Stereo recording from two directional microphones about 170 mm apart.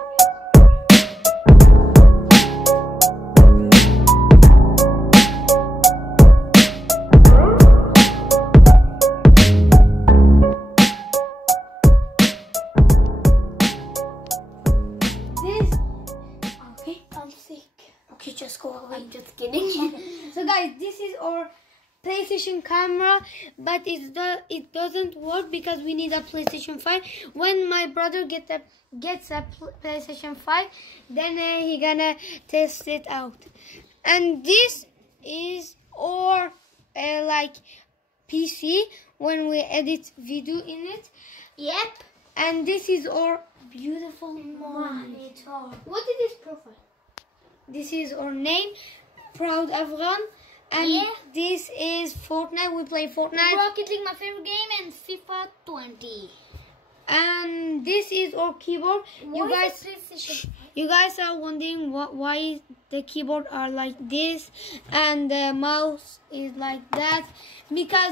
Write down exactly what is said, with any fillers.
Okay, just go away. I'm just kidding. So guys, this is our PlayStation camera, but it do it doesn't work because we need a PlayStation five. When my brother get a gets a PlayStation five, then uh, he gonna test it out. And this is our uh, like P C when we edit video in it. Yep. And this is our beautiful monitor. What is this profile? This is our name, Proud Afghan, and yeah. This is Fortnite. We play Fortnite. Rocket League, my favorite game, and FIFA twenty. And this is our keyboard. What you guys, you guys are wondering what, why the keyboard are like this and the mouse is like that, because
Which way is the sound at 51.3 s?
40° left (ahead or behind).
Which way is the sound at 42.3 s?
50° left (ahead or behind).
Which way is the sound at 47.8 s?
60° left (ahead or behind).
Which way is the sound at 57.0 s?
40° left (ahead or behind).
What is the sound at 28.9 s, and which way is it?
A woman's voice, 15° left (ahead or behind).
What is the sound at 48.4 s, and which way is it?
A child's voice, 40° left (ahead or behind).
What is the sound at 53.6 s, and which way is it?
A woman's voice, 60° right (ahead or behind).